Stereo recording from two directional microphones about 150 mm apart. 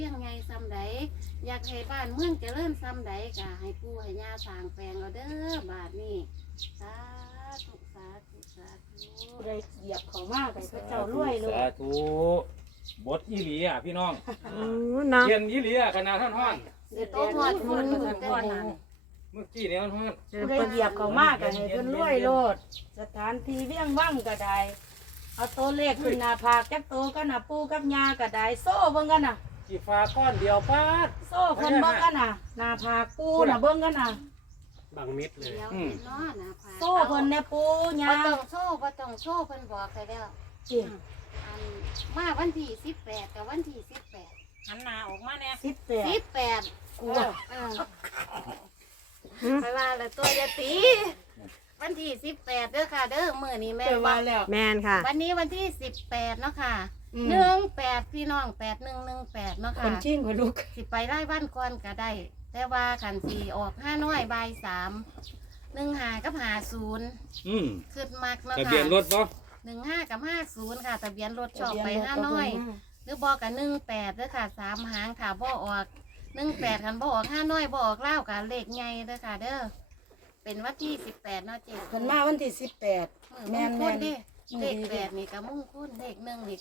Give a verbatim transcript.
ยังไงซ้ำใดอยากให้บ้านเมืองเจริญซ้ำใดกะให้ปู่ให้ย่าสร้างแปลงเอาเด้อบาดนี้สาธุสาธุสาธุได้เหยียบเขามากไปพระเจ้ารวยเลยสาธุบดยี่หลีอ่ะพี่น้องเย็นยี่หลีอ่ะขนาดท่อนท่อนเดี๋ยวโต๊ะทอดทอดทอดเมื่อกี้เนี่ยท่อนท่อนได้เหยียบเขามากกันให้เพิ่นรวยโลดสถานที่เวี่ยงว่างก็ได้เอาโตเลขขึ้นหน้าผากจักโตก็น่ะปูกับยาก็ได้โซ่เบิ่งกันน่ะกี่ฟ้าก้อนเดียวปาดโซ่คนเบิ่งกันน่ะหน้าผากปูน่ะเบิ่งกันน่ะบางมิดเลยโซ่เพิ่นเนี่ยปูยาบ่ต้องโซ่บ่ต้องโซ่เพิ่นบอกไปแล้วจริงมาวันที่สิบแปดกับวันที่สิบแปดหันหน้าออกมาเนี่ยสิบแปดสิบแปดกูไปว่าแล้วตัวจะตีวันที่สิบแปดเด้อค่ะเด้อมื้อนี้แม่ว่าแล้วแม่นค่ะวันนี้วันที่สิบแปดเนาะค่ะหนึ่งแปดพี่น้องแปดหนึ่งหนึ่งแปดเนาะค่ะคนชิ่งคนลุกสิไปไล่บ้านก่อนก็ได้แต่ว่าขันสี่ออกห้าน้อยใบสามหนึ่งห้ากับห้าศูนย์ขึ้นมากเนาะค่ะทะเบียนรถเนาะหนึ่งห้ากับห้าศูนย์ค่ะทะเบียนรถชอบไปห้าน้อยหรือบอกกับหนึ่งแปดเด้อค่ะสามหางค่ะบ่ออกหนึ่งแปดคันบ่ออกห้าน้อยบ่ออกเล่ากับเลขใหญ่เด้อค่ะเด้อเป็นวันที่สิบแปดเนาะเจ๊คนมาวันที่สิบแปดแม่นแม่นเลขแปดนี่กับมุ่งคุ้นเลขหนึ่งนี่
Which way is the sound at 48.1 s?
20° right (ahead or behind).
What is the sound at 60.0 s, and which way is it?
Speech, 35° right (ahead or behind).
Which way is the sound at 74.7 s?
10° right (ahead or behind).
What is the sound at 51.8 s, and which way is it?
A woman's voice, 10° left (ahead or behind).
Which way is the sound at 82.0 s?
35° right (ahead or behind).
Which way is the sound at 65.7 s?
5° left (ahead or behind).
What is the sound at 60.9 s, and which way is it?
A woman's voice, 5° left (ahead or behind).